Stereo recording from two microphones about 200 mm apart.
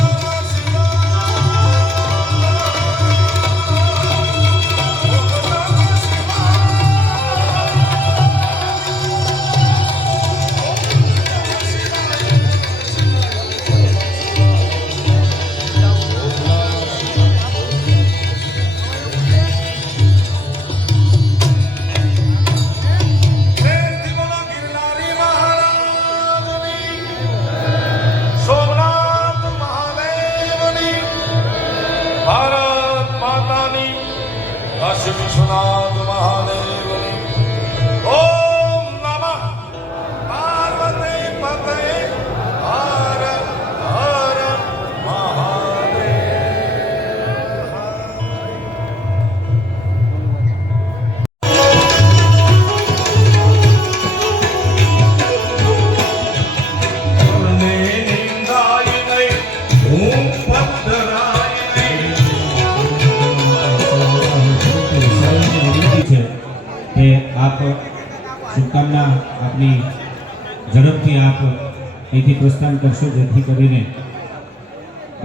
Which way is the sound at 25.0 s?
60° right (ahead or behind).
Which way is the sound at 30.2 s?
10° left (ahead or behind).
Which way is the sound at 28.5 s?
10° left (ahead or behind).